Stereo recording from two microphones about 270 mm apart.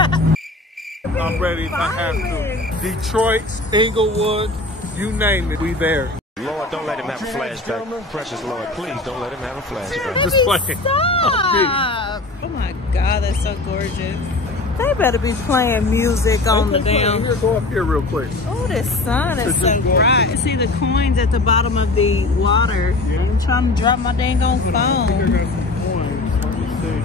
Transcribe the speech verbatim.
I'm ready if I have to. Detroit, Inglewood, you name it, we there. Lord, don't let him have a flashback. Precious Lord, please don't let him have a flashback. Just playing. Stop. Oh my God, that's so gorgeous. They better be playing music on the damn. Here, go up here real quick. Oh, the sun is so bright. See the coins at the bottom of the water. Yeah. I'm trying to drop my dang on phone.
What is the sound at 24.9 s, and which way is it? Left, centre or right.
Speech, left.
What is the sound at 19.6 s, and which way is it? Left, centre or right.
Speech, left.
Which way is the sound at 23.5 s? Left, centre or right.
Centre.